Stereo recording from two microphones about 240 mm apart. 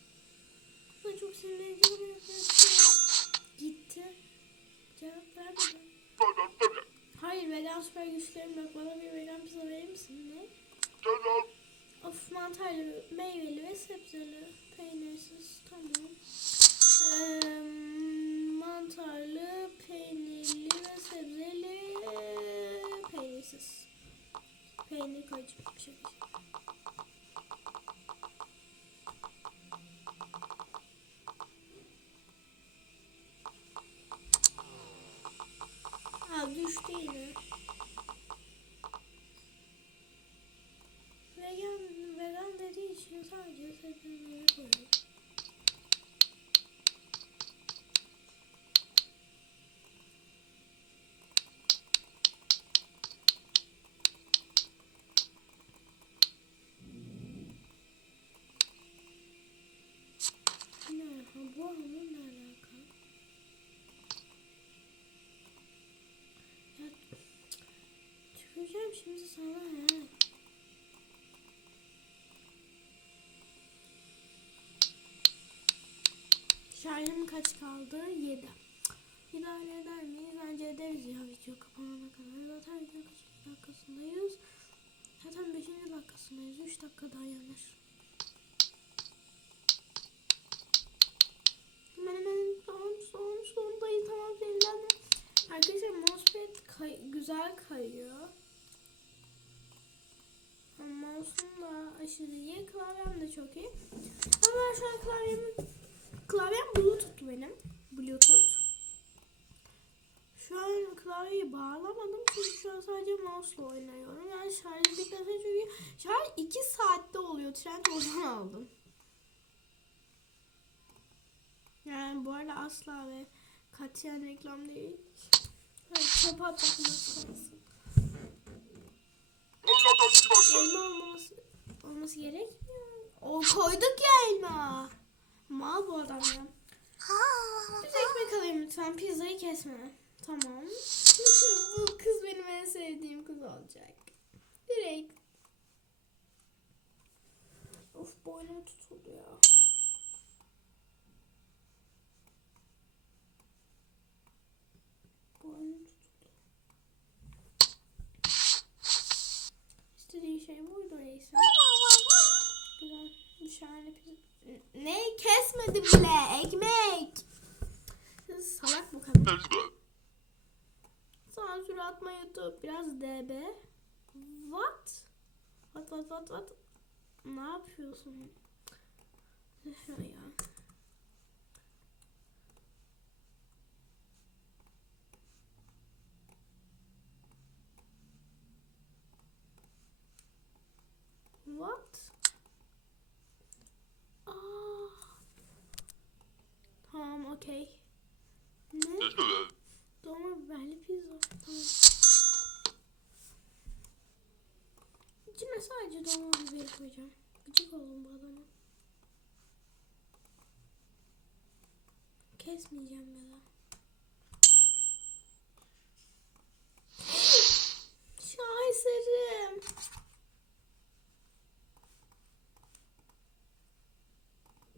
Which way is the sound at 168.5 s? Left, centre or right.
Right.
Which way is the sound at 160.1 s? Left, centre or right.
Centre.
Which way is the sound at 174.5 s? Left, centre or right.
Centre.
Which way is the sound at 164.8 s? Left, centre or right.
Centre.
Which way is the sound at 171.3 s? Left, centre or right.
Centre.